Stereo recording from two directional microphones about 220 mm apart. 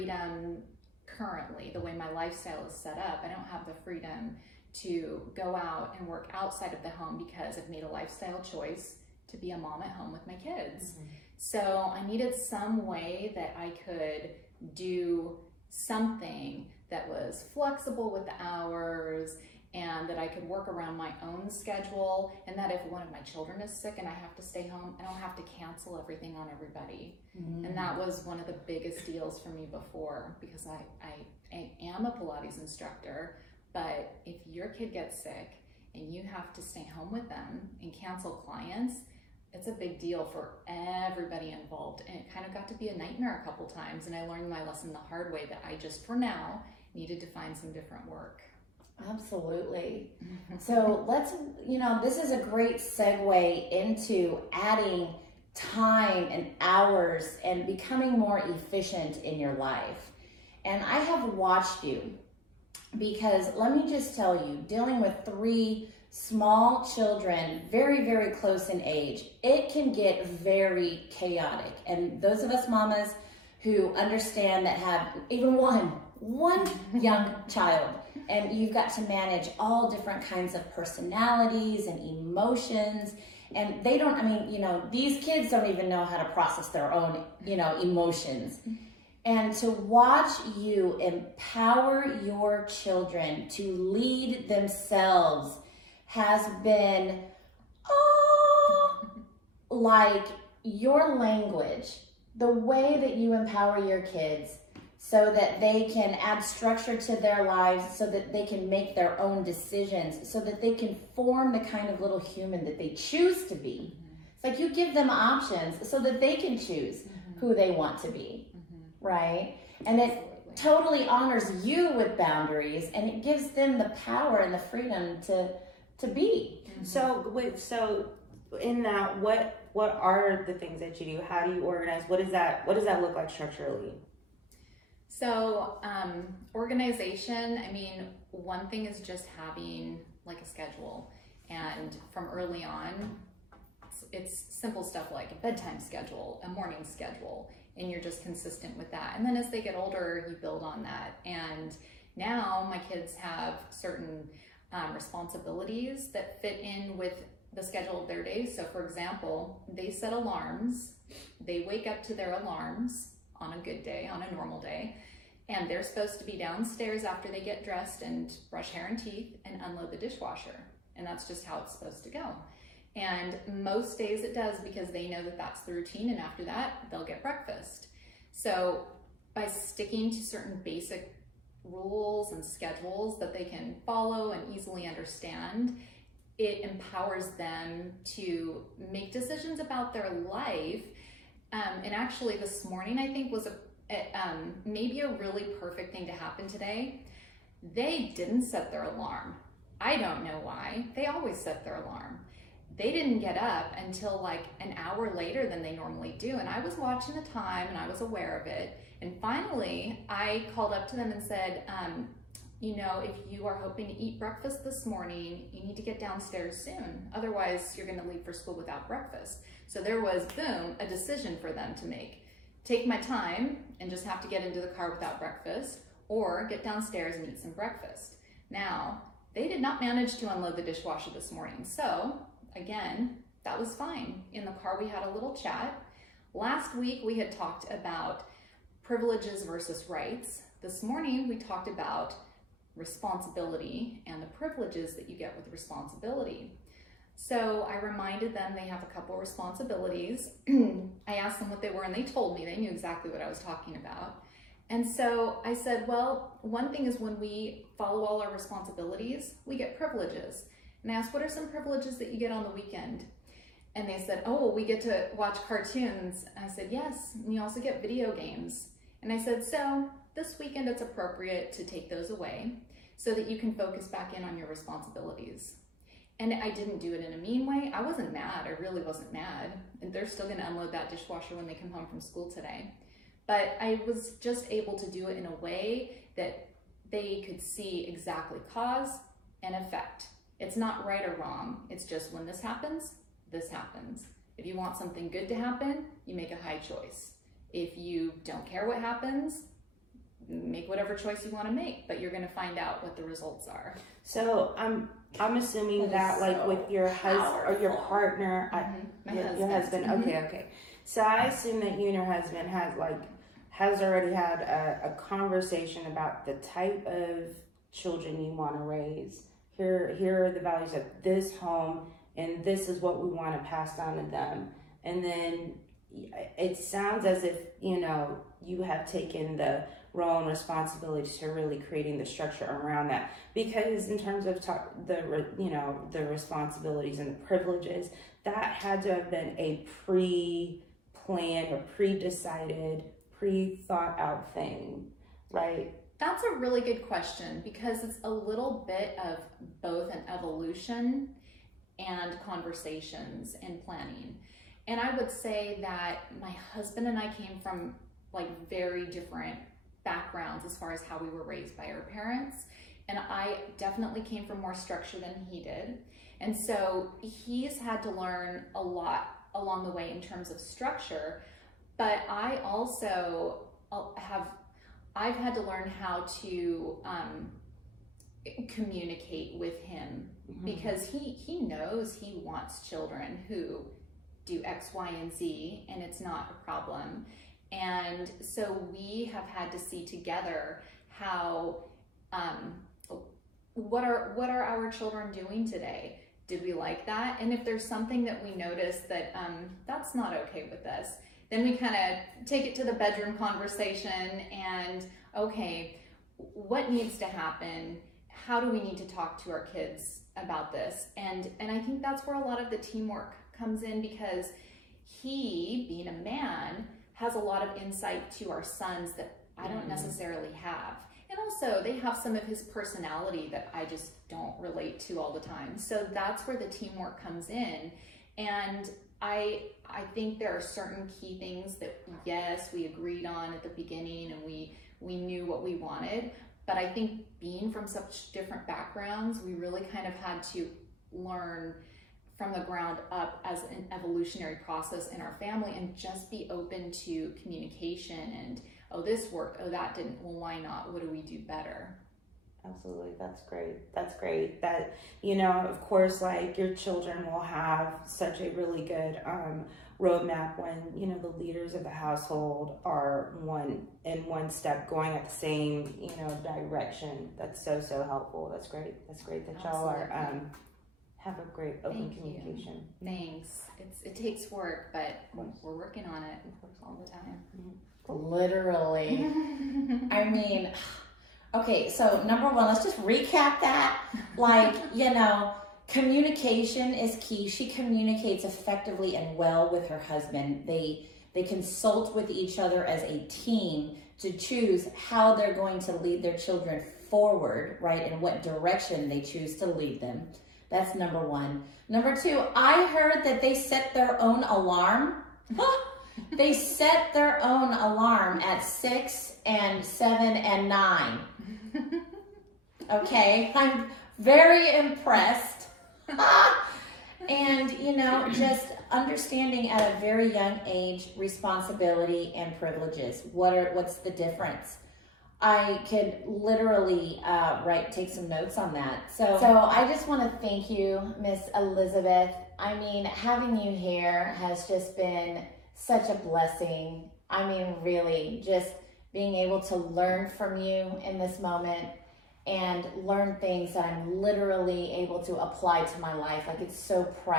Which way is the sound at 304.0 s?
5° right (ahead or behind).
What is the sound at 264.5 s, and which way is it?
A woman's voice, 5° left (ahead or behind).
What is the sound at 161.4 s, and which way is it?
A woman's voice, 5° left (ahead or behind).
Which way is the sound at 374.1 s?
5° left (ahead or behind).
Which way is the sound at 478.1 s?
15° left (ahead or behind).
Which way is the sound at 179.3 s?
5° left (ahead or behind).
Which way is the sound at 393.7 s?
5° left (ahead or behind).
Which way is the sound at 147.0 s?
5° left (ahead or behind).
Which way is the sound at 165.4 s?
5° left (ahead or behind).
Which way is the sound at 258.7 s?
5° left (ahead or behind).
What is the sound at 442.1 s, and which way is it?
A woman's voice, 5° left (ahead or behind).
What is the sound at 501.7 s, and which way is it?
A woman's voice, 15° left (ahead or behind).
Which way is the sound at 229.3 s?
5° left (ahead or behind).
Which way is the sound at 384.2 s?
5° left (ahead or behind).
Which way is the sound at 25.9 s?
30° left (ahead or behind).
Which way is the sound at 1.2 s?
5° left (ahead or behind).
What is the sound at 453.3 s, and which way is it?
A woman's voice, centre (ahead or behind).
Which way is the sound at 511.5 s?
5° left (ahead or behind).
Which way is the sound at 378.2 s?
5° left (ahead or behind).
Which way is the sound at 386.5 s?
5° left (ahead or behind).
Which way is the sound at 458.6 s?
5° right (ahead or behind).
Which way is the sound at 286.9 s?
5° left (ahead or behind).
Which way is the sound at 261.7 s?
5° left (ahead or behind).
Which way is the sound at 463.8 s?
10° right (ahead or behind).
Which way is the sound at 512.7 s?
15° left (ahead or behind).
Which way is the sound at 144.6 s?
5° left (ahead or behind).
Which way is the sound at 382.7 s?
5° left (ahead or behind).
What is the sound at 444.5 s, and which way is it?
A woman's voice, 5° left (ahead or behind).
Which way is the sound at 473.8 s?
5° left (ahead or behind).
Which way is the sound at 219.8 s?
5° left (ahead or behind).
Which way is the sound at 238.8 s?
5° left (ahead or behind).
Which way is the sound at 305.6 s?
5° right (ahead or behind).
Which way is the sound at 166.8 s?
5° left (ahead or behind).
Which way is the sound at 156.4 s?
5° left (ahead or behind).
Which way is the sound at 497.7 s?
15° left (ahead or behind).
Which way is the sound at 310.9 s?
10° right (ahead or behind).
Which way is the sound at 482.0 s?
15° left (ahead or behind).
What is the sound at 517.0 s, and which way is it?
A woman's voice, 20° left (ahead or behind).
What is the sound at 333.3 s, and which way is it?
A woman's voice, 10° right (ahead or behind).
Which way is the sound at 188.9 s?
5° left (ahead or behind).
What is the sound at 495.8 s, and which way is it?
A woman's voice, 20° left (ahead or behind).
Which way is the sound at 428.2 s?
5° left (ahead or behind).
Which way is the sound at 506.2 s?
20° left (ahead or behind).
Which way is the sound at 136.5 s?
5° left (ahead or behind).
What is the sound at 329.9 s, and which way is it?
Speech, 10° right (ahead or behind).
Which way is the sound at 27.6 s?
5° left (ahead or behind).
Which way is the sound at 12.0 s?
5° left (ahead or behind).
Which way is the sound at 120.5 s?
15° left (ahead or behind).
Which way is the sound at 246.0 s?
5° left (ahead or behind).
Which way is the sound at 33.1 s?
5° left (ahead or behind).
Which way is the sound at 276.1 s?
5° left (ahead or behind).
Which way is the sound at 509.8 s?
15° left (ahead or behind).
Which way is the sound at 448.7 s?
5° left (ahead or behind).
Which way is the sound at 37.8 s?
5° left (ahead or behind).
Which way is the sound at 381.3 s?
5° left (ahead or behind).